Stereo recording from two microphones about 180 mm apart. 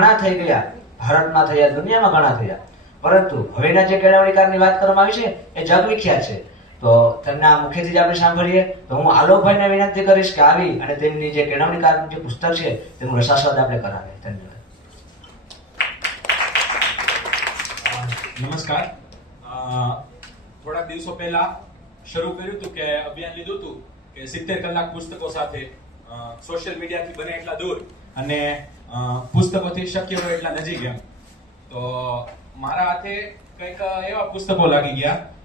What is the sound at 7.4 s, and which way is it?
A man's voice, 45° left (ahead or behind).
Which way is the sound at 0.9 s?
45° left (ahead or behind).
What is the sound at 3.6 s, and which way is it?
A man's voice, 45° left (ahead or behind).